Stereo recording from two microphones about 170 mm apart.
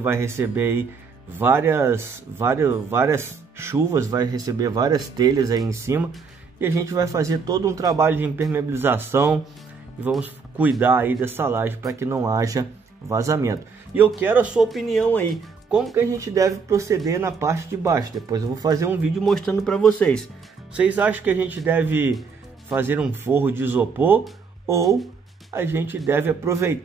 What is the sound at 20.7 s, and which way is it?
Speech, 10° right (ahead or behind).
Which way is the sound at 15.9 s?
20° right (ahead or behind).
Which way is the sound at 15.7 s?
5° right (ahead or behind).